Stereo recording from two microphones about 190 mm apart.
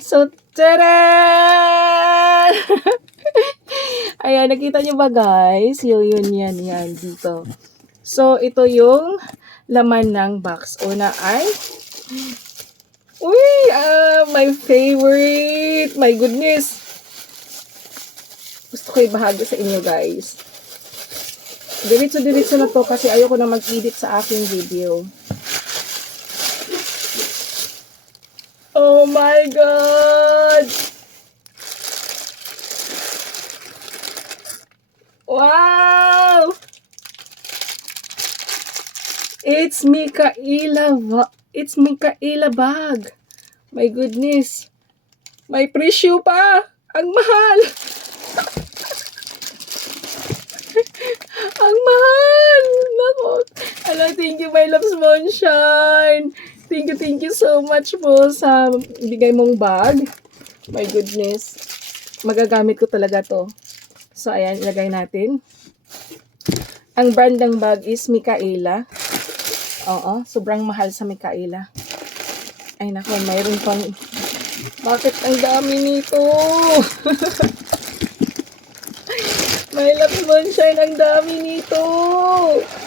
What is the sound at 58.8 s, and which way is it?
Speech, 10° right (ahead or behind).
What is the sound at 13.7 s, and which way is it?
Speech, 40° right (ahead or behind).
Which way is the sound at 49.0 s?
45° right (ahead or behind).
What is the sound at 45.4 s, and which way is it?
Speech, 50° right (ahead or behind).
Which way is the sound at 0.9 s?
10° right (ahead or behind).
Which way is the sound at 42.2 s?
40° right (ahead or behind).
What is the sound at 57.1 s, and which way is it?
Speech, 40° right (ahead or behind).